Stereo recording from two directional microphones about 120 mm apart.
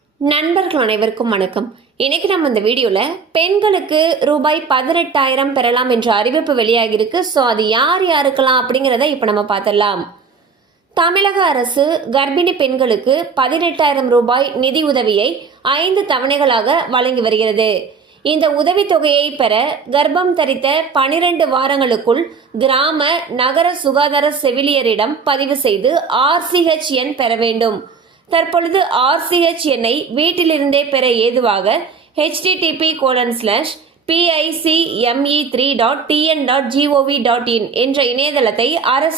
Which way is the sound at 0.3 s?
50° right (ahead or behind).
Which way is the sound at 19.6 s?
45° right (ahead or behind).